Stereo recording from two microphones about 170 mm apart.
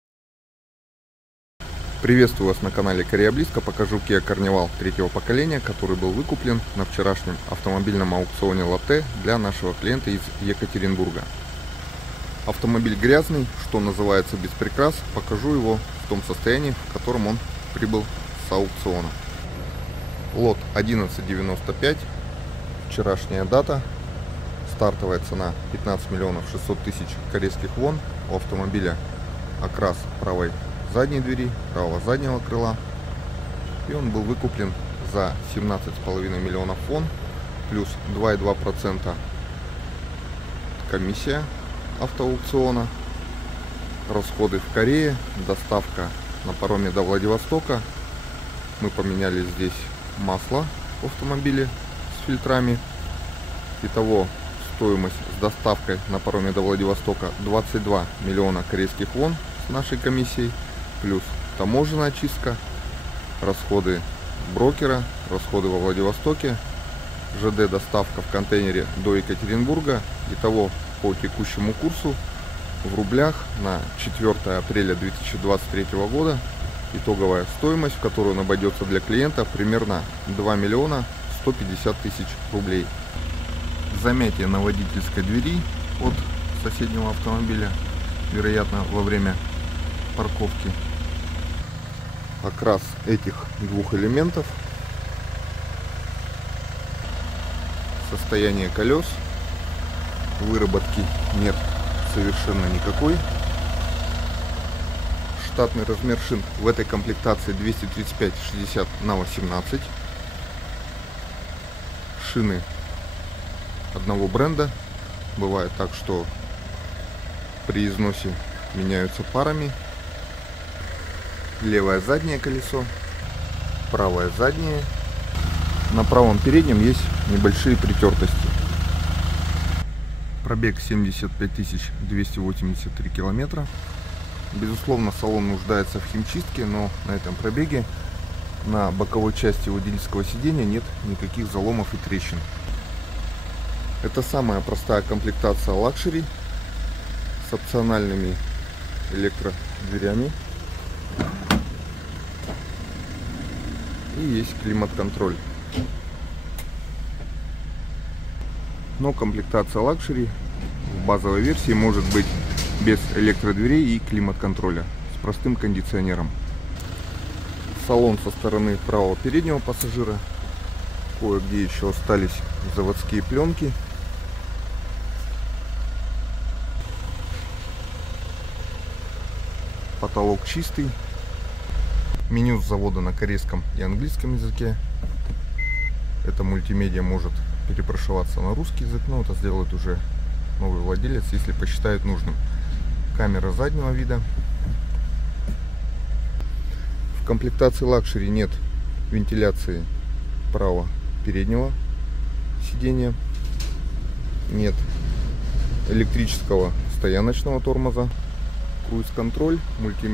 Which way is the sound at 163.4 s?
5° left (ahead or behind).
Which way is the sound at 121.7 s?
5° right (ahead or behind).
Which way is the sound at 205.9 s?
5° right (ahead or behind).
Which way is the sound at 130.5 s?
10° left (ahead or behind).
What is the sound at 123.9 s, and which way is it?
Speech, 20° left (ahead or behind).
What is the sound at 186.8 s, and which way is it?
Speech, centre (ahead or behind).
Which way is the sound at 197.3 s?
5° right (ahead or behind).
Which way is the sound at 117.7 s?
5° left (ahead or behind).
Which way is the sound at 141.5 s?
5° right (ahead or behind).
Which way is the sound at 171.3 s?
Centre (ahead or behind).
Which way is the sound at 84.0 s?
10° left (ahead or behind).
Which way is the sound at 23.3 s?
5° left (ahead or behind).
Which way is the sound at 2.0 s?
10° left (ahead or behind).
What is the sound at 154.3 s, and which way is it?
Speech, 5° right (ahead or behind).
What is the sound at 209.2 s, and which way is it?
Speech, 10° left (ahead or behind).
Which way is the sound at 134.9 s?
5° right (ahead or behind).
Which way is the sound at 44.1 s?
5° left (ahead or behind).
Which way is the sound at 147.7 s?
Centre (ahead or behind).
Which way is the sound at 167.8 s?
5° left (ahead or behind).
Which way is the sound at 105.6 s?
Centre (ahead or behind).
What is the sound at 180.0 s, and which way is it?
Speech, centre (ahead or behind).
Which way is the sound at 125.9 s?
Centre (ahead or behind).